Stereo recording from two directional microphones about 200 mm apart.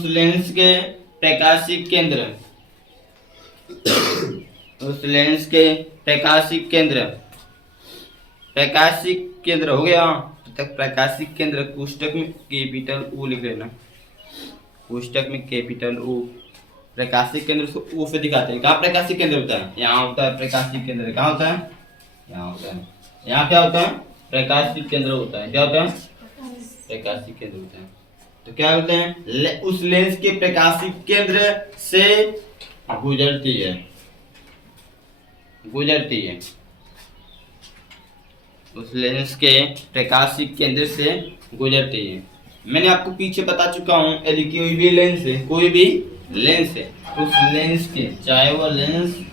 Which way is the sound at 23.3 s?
20° right (ahead or behind).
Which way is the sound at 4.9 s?
15° left (ahead or behind).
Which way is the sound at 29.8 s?
40° right (ahead or behind).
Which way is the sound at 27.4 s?
40° right (ahead or behind).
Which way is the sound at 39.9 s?
15° right (ahead or behind).